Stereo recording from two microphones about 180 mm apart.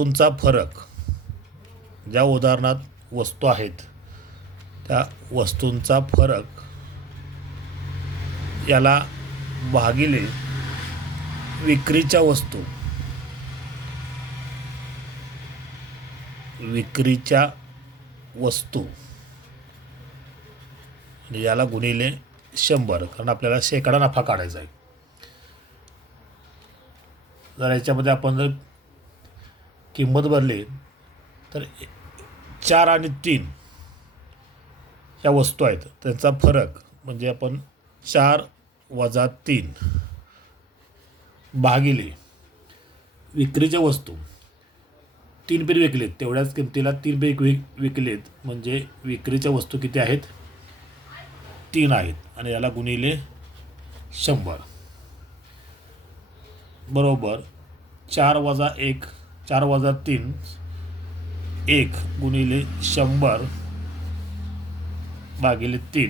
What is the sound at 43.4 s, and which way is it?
Speech, 25° right (ahead or behind).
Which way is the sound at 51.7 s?
40° right (ahead or behind).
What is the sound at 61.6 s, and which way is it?
A man's voice, 40° right (ahead or behind).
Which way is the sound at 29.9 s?
25° right (ahead or behind).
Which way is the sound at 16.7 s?
55° right (ahead or behind).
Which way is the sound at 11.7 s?
55° right (ahead or behind).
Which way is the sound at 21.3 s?
50° right (ahead or behind).